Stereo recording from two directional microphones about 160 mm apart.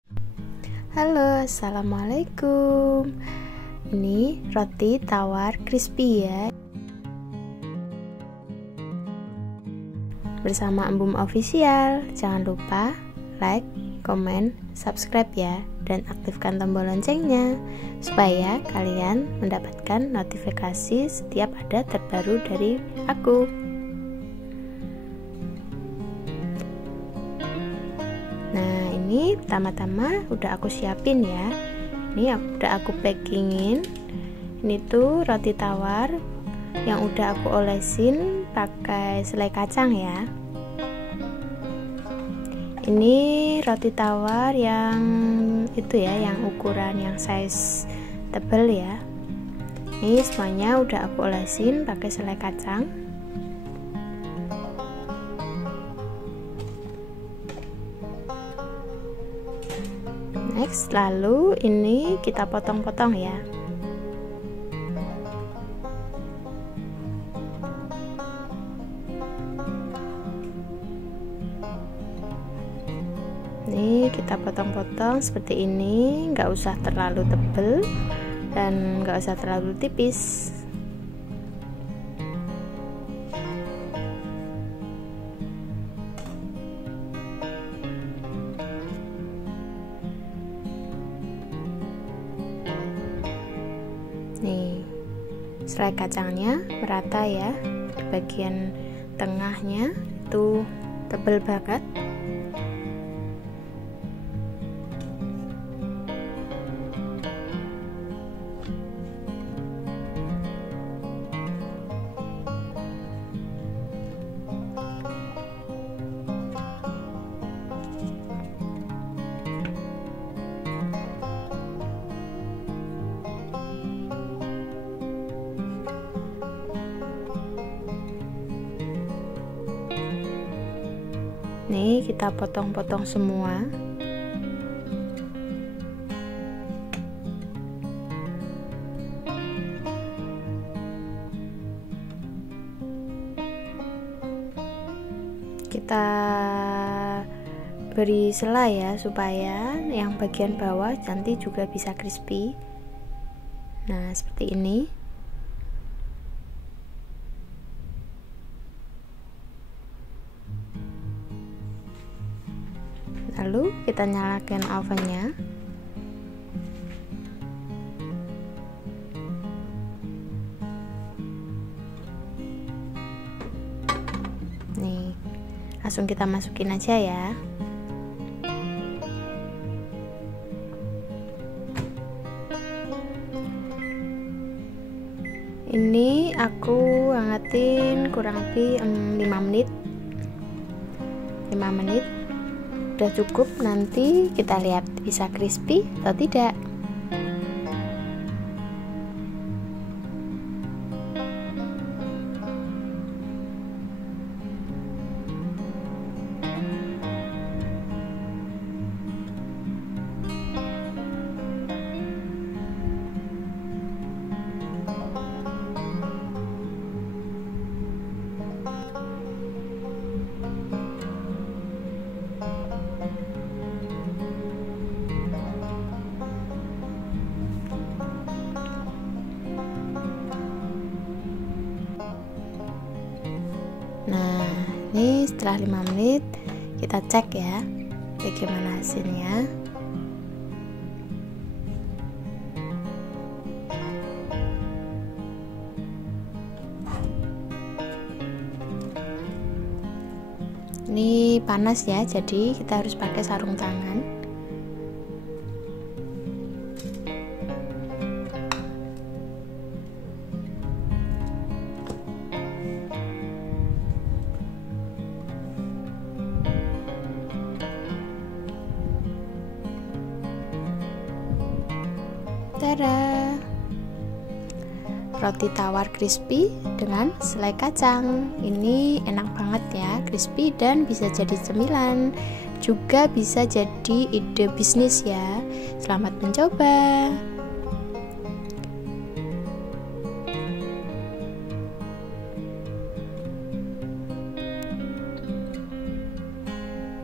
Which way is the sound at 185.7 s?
15° left (ahead or behind).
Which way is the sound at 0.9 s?
20° left (ahead or behind).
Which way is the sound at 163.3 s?
15° left (ahead or behind).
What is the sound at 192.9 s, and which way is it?
A woman's voice, 10° left (ahead or behind).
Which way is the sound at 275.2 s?
20° left (ahead or behind).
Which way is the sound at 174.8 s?
20° left (ahead or behind).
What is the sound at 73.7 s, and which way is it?
Speech, 15° left (ahead or behind).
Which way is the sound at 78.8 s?
Centre (ahead or behind).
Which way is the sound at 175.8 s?
15° left (ahead or behind).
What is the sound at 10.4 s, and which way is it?
A woman's voice, 15° left (ahead or behind).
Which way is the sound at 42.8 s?
15° left (ahead or behind).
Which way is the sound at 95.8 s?
20° left (ahead or behind).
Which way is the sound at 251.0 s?
30° left (ahead or behind).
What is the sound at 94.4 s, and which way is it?
Music, 25° left (ahead or behind).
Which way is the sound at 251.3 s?
25° left (ahead or behind).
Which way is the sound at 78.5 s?
15° left (ahead or behind).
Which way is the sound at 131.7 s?
10° left (ahead or behind).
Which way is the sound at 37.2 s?
15° left (ahead or behind).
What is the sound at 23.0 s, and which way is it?
Speech, 10° left (ahead or behind).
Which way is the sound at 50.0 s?
15° left (ahead or behind).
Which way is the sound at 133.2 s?
5° right (ahead or behind).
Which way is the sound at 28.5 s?
20° left (ahead or behind).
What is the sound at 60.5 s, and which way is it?
Speech, 20° left (ahead or behind).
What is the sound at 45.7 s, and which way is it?
Speech, 15° left (ahead or behind).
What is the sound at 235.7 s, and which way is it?
Speech, 20° left (ahead or behind).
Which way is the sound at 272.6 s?
30° left (ahead or behind).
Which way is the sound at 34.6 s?
10° left (ahead or behind).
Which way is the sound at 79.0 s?
15° left (ahead or behind).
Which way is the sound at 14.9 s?
20° left (ahead or behind).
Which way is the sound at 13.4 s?
20° left (ahead or behind).